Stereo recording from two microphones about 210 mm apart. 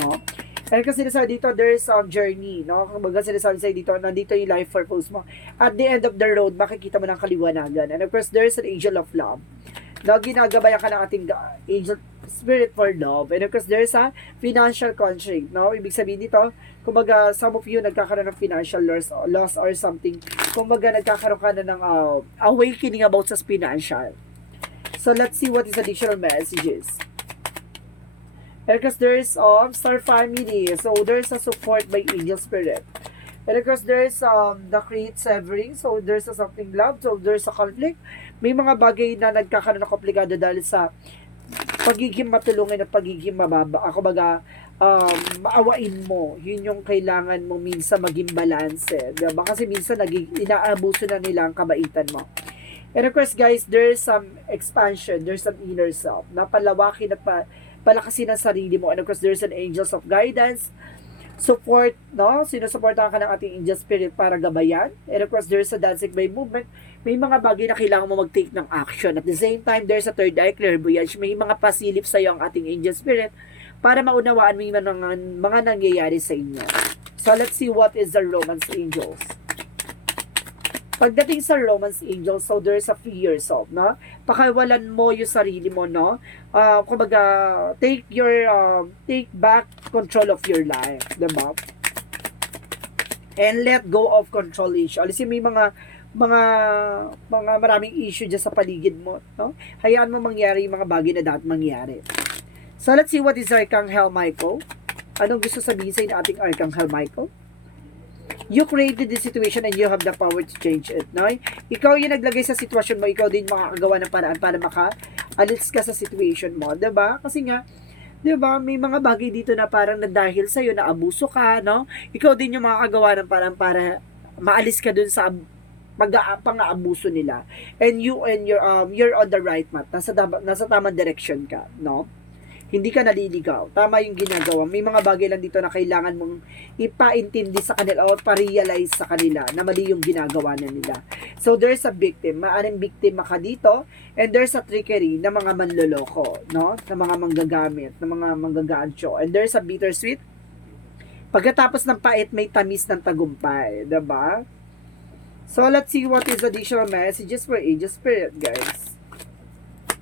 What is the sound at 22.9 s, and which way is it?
Speech, 55° left (ahead or behind).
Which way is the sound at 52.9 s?
50° left (ahead or behind).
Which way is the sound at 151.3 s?
55° left (ahead or behind).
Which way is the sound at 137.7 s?
50° left (ahead or behind).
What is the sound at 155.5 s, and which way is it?
A woman's voice, 55° left (ahead or behind).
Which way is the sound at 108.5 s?
50° left (ahead or behind).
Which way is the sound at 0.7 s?
50° left (ahead or behind).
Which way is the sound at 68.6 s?
60° left (ahead or behind).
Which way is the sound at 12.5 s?
50° left (ahead or behind).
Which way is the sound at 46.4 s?
50° left (ahead or behind).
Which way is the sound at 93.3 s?
50° left (ahead or behind).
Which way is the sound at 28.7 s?
55° left (ahead or behind).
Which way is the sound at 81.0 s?
50° left (ahead or behind).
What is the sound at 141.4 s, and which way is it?
A woman's voice, 50° left (ahead or behind).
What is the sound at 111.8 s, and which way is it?
Speech, 50° left (ahead or behind).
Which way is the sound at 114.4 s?
55° left (ahead or behind).